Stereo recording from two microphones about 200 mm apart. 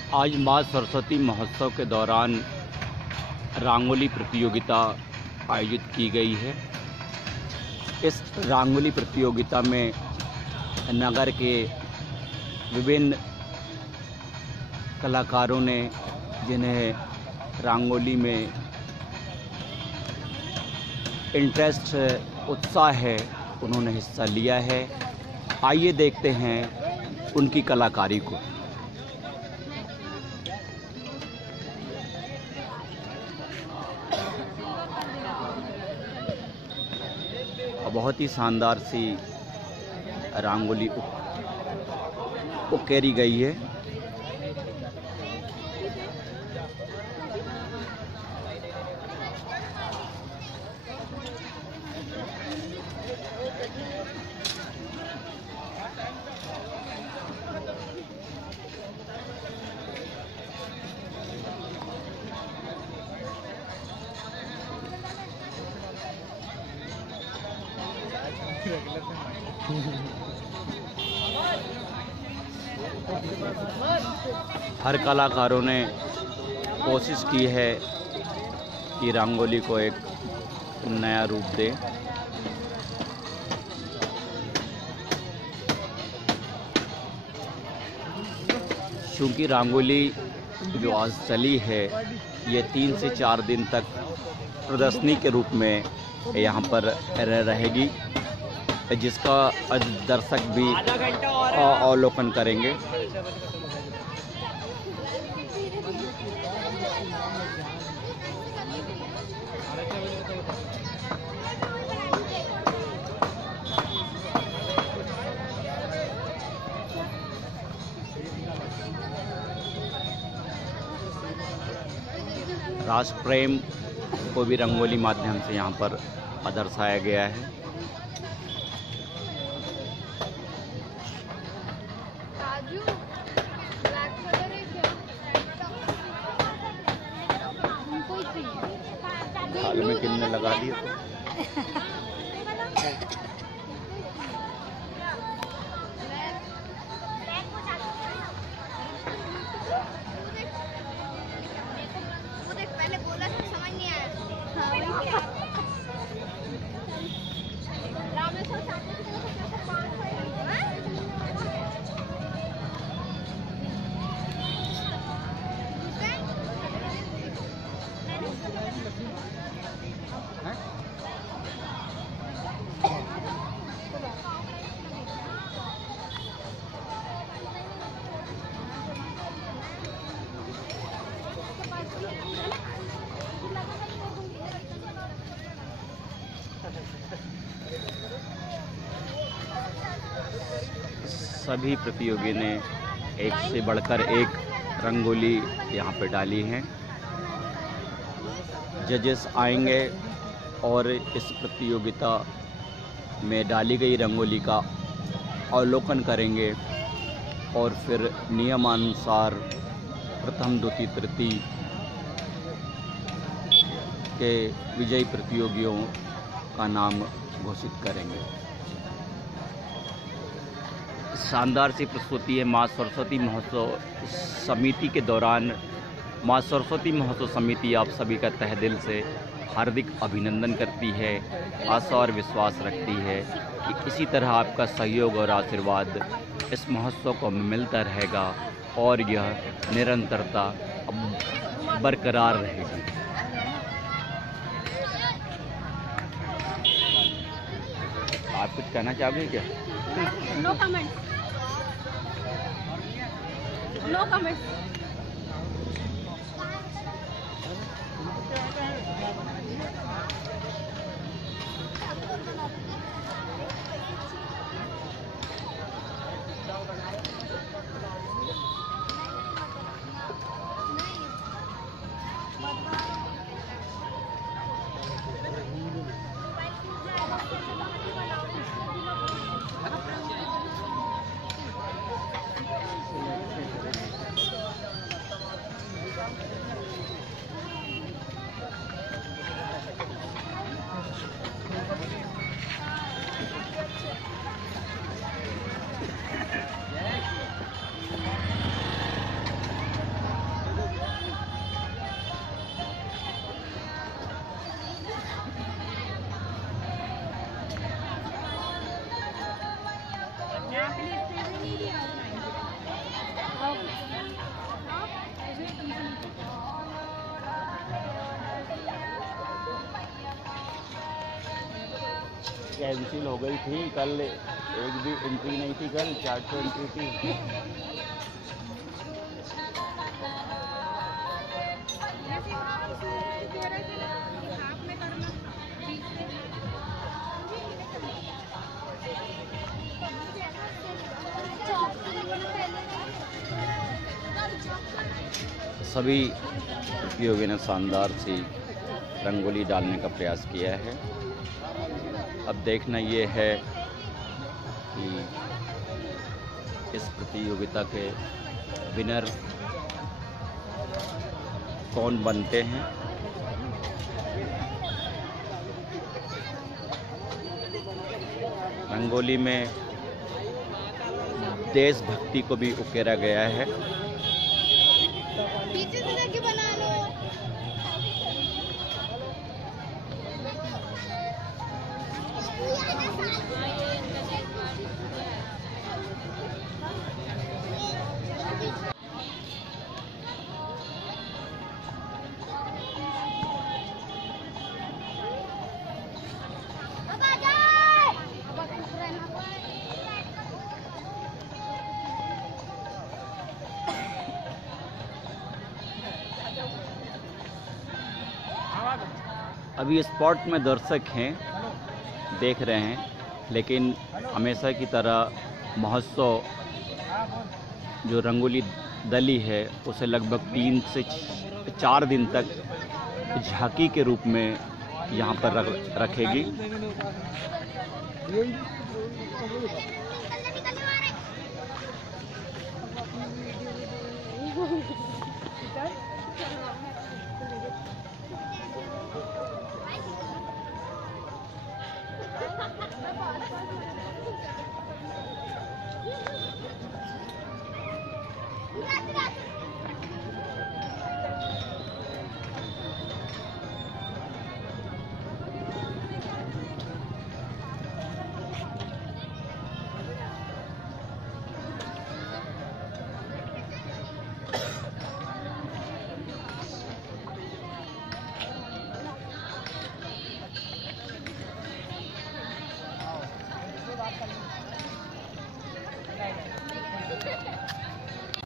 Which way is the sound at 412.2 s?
5° right (ahead or behind).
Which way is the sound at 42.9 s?
10° right (ahead or behind).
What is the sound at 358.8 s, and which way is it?
Speech, 10° right (ahead or behind).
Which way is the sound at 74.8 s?
10° right (ahead or behind).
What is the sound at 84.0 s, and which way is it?
Music, 55° right (ahead or behind).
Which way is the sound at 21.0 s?
15° right (ahead or behind).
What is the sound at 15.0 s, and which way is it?
Speech, 15° right (ahead or behind).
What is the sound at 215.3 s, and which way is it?
Speech, 15° right (ahead or behind).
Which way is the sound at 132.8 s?
45° right (ahead or behind).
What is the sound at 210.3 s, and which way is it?
Speech, 15° right (ahead or behind).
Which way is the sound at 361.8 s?
10° right (ahead or behind).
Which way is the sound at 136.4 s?
30° right (ahead or behind).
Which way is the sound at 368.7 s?
10° right (ahead or behind).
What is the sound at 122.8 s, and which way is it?
Speech, 10° right (ahead or behind).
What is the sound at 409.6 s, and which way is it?
Speech, 5° right (ahead or behind).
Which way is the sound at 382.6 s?
15° left (ahead or behind).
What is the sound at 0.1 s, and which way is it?
Speech, 5° right (ahead or behind).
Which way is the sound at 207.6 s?
15° right (ahead or behind).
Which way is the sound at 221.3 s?
Centre (ahead or behind).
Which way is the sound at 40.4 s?
10° right (ahead or behind).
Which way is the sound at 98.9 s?
10° right (ahead or behind).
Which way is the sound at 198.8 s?
10° right (ahead or behind).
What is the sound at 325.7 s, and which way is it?
Speech, 10° right (ahead or behind).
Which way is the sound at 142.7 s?
40° right (ahead or behind).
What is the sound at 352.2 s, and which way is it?
Speech, 5° right (ahead or behind).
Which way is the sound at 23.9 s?
10° right (ahead or behind).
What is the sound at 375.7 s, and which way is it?
Vehicle, 45° right (ahead or behind).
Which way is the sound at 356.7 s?
10° right (ahead or behind).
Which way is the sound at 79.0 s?
10° right (ahead or behind).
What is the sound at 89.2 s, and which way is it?
Speech, 10° right (ahead or behind).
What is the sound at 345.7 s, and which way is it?
Speech, 10° right (ahead or behind).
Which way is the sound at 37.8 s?
10° right (ahead or behind).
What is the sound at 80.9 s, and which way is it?
Speech, 10° right (ahead or behind).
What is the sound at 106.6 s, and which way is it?
Chatter, 20° right (ahead or behind).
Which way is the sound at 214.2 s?
15° right (ahead or behind).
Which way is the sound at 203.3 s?
15° right (ahead or behind).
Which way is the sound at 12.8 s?
15° right (ahead or behind).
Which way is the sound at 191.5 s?
Centre (ahead or behind).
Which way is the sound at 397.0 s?
30° right (ahead or behind).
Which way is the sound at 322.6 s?
10° right (ahead or behind).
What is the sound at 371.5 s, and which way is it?
Speech, 5° right (ahead or behind).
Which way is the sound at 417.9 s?
10° right (ahead or behind).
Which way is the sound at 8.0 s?
15° right (ahead or behind).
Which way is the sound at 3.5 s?
5° right (ahead or behind).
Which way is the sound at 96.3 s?
10° right (ahead or behind).